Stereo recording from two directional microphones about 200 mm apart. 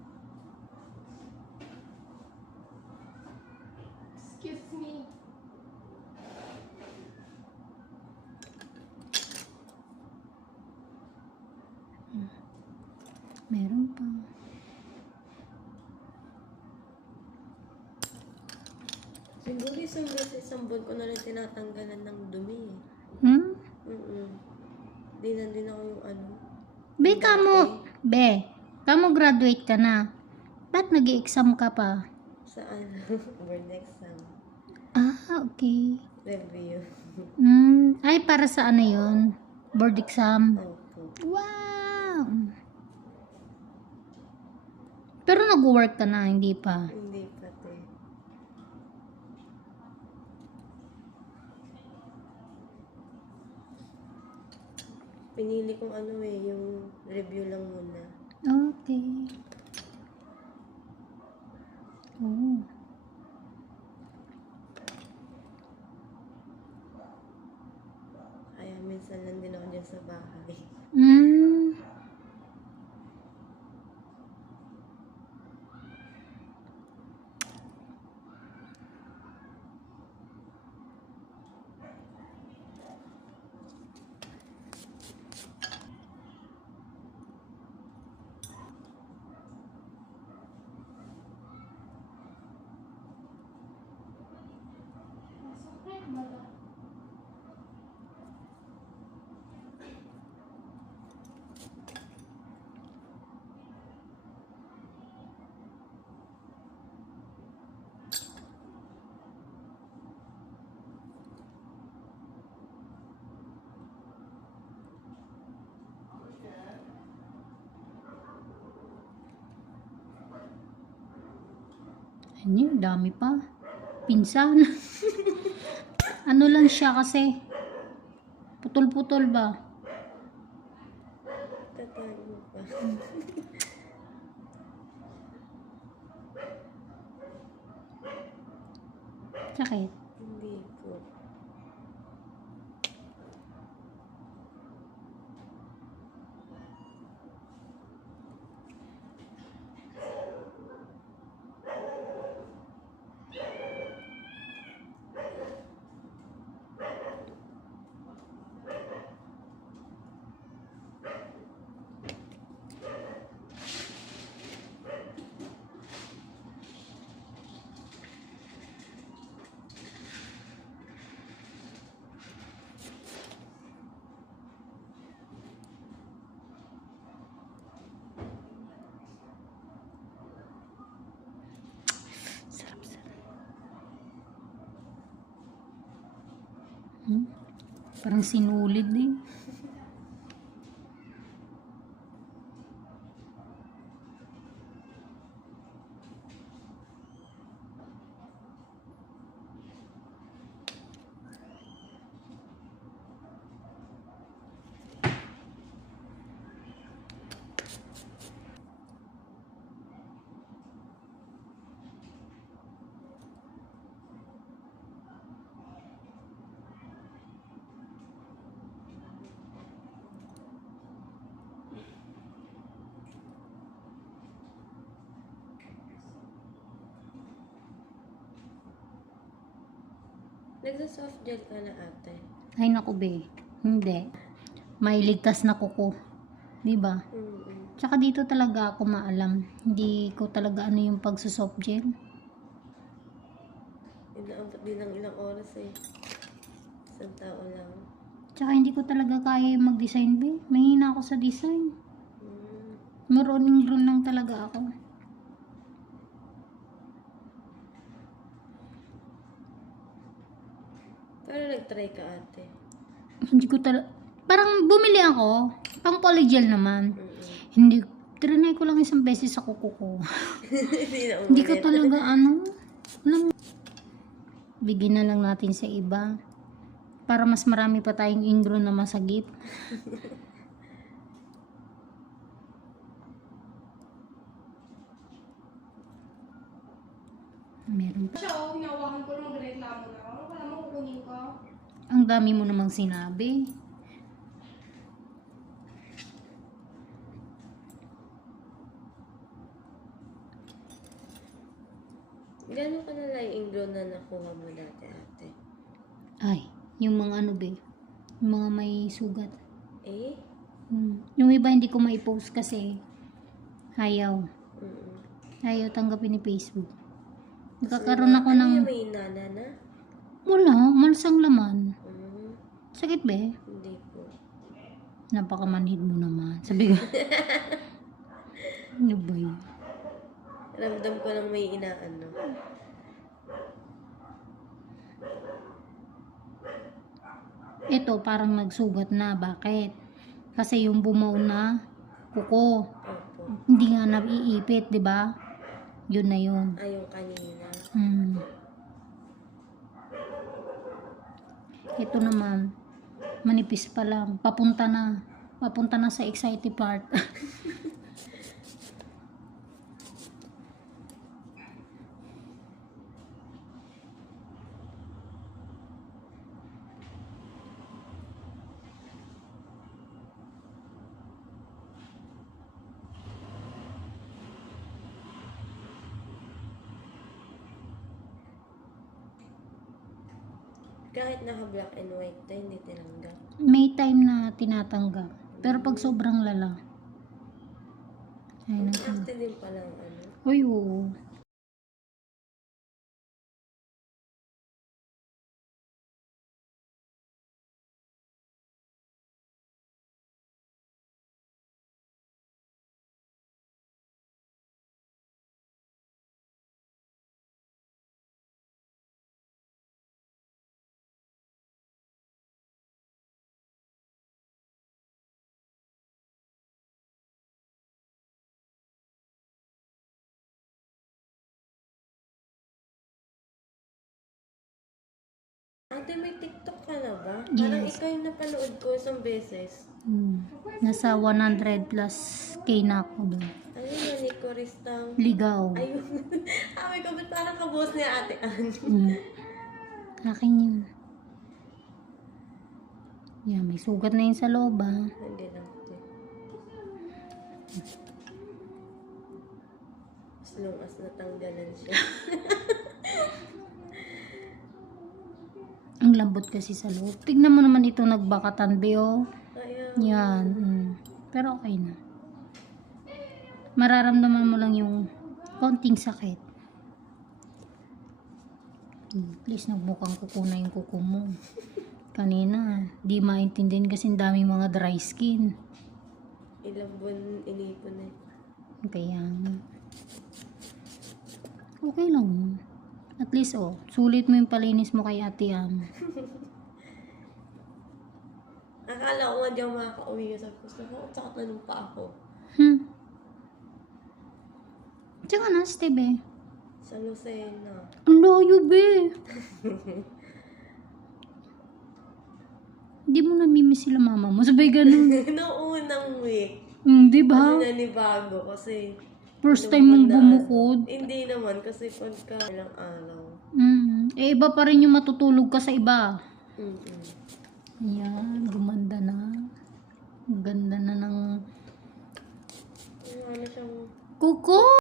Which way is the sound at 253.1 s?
60° right (ahead or behind).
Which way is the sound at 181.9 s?
65° right (ahead or behind).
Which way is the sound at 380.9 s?
55° left (ahead or behind).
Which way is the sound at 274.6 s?
65° right (ahead or behind).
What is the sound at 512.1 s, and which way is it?
Speech, 55° left (ahead or behind).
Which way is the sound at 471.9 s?
65° right (ahead or behind).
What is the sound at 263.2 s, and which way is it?
A woman's voice, 65° right (ahead or behind).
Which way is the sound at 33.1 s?
55° left (ahead or behind).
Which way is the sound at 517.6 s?
40° right (ahead or behind).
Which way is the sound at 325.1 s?
60° right (ahead or behind).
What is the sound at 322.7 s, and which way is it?
A woman's voice, 60° right (ahead or behind).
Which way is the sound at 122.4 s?
65° right (ahead or behind).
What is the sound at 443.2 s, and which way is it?
A woman's voice, 55° right (ahead or behind).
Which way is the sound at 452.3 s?
50° left (ahead or behind).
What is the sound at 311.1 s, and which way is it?
A woman's voice, 55° right (ahead or behind).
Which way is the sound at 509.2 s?
65° right (ahead or behind).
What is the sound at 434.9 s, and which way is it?
A woman's voice, 60° right (ahead or behind).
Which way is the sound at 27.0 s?
55° right (ahead or behind).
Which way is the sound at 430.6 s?
60° right (ahead or behind).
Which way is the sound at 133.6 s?
65° right (ahead or behind).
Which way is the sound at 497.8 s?
65° right (ahead or behind).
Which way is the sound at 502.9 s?
65° right (ahead or behind).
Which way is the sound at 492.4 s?
65° right (ahead or behind).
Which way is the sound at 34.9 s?
55° right (ahead or behind).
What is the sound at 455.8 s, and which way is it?
A woman's voice, 60° right (ahead or behind).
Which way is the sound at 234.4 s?
65° right (ahead or behind).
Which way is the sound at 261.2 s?
50° left (ahead or behind).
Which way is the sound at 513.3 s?
60° right (ahead or behind).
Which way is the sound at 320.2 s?
60° right (ahead or behind).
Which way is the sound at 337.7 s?
60° right (ahead or behind).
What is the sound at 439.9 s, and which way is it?
Cat, 55° right (ahead or behind).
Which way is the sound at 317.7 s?
65° right (ahead or behind).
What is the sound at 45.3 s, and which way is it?
A woman's voice, 55° right (ahead or behind).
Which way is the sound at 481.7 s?
65° right (ahead or behind).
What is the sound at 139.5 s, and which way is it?
A woman's voice, 65° right (ahead or behind).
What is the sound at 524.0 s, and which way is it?
A child's voice, 50° right (ahead or behind).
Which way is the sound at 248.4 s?
65° right (ahead or behind).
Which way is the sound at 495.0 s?
65° right (ahead or behind).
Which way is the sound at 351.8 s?
60° right (ahead or behind).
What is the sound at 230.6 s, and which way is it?
A woman's voice, 50° left (ahead or behind).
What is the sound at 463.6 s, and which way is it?
A woman's voice, 60° right (ahead or behind).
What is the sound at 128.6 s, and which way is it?
A woman's voice, 60° right (ahead or behind).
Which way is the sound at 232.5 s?
55° right (ahead or behind).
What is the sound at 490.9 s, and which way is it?
A woman's voice, 50° left (ahead or behind).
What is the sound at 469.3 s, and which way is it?
A woman's voice, 60° right (ahead or behind).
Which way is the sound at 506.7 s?
65° right (ahead or behind).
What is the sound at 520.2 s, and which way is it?
A woman's voice, 60° right (ahead or behind).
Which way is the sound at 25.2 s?
50° left (ahead or behind).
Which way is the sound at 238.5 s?
60° right (ahead or behind).